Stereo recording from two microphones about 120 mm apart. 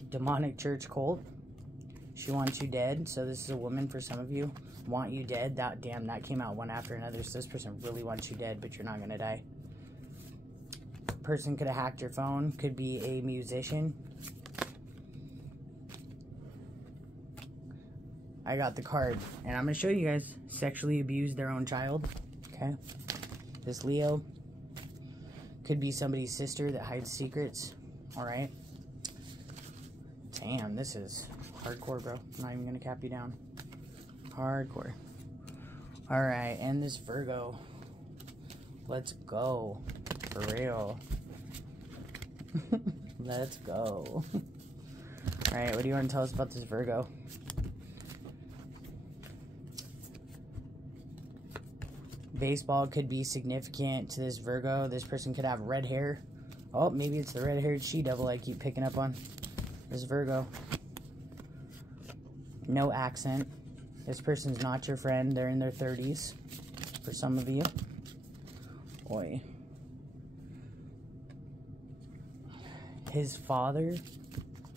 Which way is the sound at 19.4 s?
5° right (ahead or behind).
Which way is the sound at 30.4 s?
30° right (ahead or behind).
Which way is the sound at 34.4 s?
15° right (ahead or behind).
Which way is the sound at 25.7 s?
30° right (ahead or behind).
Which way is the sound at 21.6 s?
35° right (ahead or behind).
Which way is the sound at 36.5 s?
35° right (ahead or behind).